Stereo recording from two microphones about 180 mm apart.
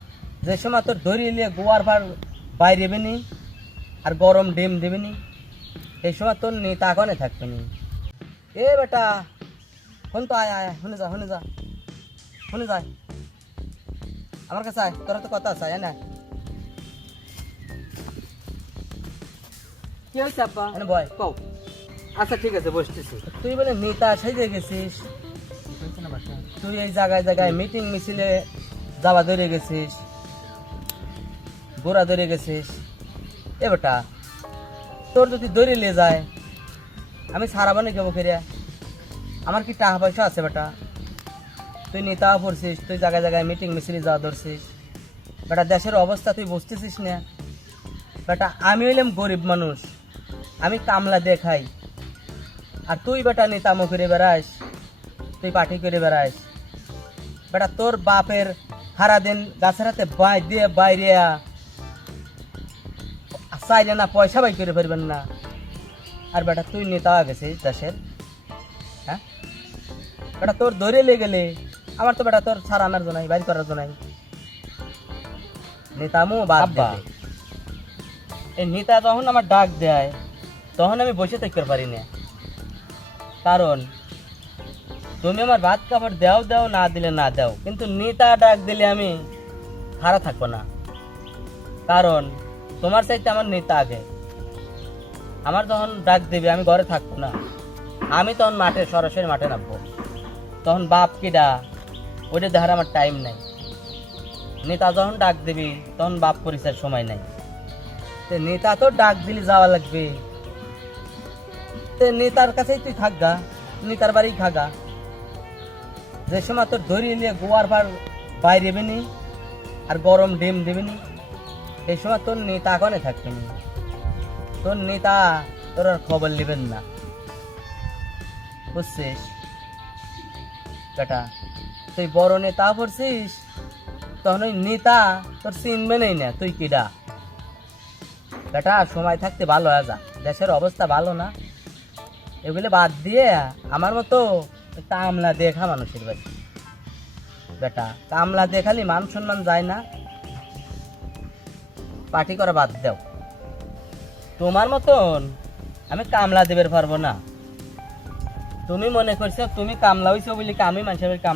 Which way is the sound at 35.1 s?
15° right (ahead or behind).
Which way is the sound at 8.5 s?
15° right (ahead or behind).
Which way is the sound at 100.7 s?
10° left (ahead or behind).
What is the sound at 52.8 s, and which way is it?
A man's voice, 15° right (ahead or behind).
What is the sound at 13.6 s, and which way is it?
Music, centre (ahead or behind).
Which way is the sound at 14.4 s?
15° right (ahead or behind).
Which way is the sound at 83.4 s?
10° left (ahead or behind).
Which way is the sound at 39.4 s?
15° right (ahead or behind).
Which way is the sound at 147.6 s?
15° right (ahead or behind).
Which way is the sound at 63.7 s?
15° right (ahead or behind).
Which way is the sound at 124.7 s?
15° right (ahead or behind).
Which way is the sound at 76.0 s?
15° right (ahead or behind).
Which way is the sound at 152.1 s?
15° right (ahead or behind).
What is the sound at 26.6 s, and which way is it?
Speech, 15° right (ahead or behind).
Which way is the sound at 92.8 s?
10° left (ahead or behind).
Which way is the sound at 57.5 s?
15° right (ahead or behind).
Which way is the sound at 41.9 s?
15° right (ahead or behind).